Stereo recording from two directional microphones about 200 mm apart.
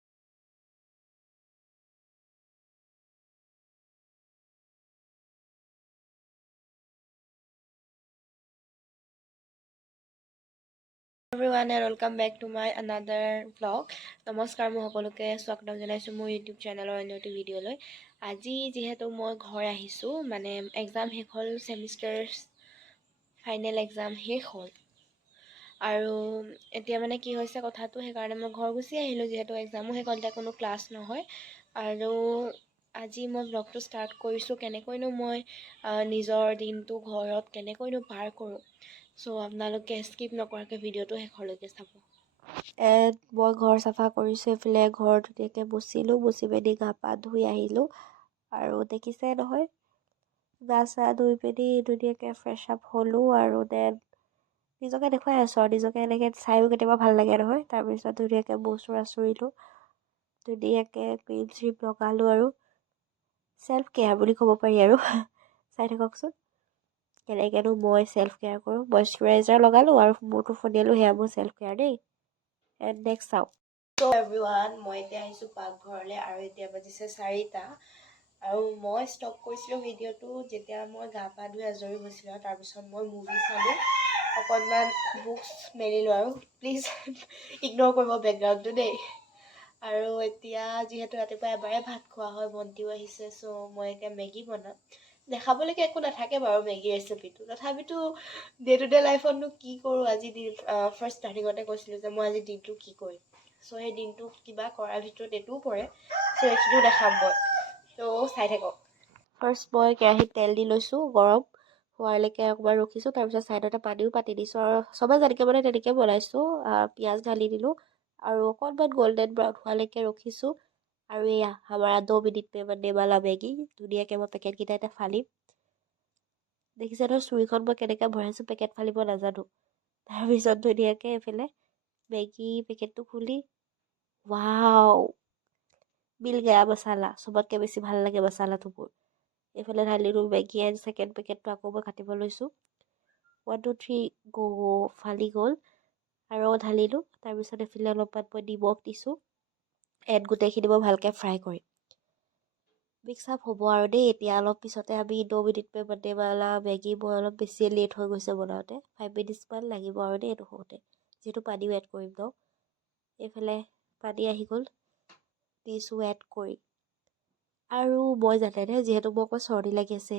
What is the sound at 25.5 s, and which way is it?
A woman's voice, centre (ahead or behind).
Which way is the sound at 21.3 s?
5° left (ahead or behind).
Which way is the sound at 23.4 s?
Centre (ahead or behind).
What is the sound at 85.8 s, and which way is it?
A woman's voice, centre (ahead or behind).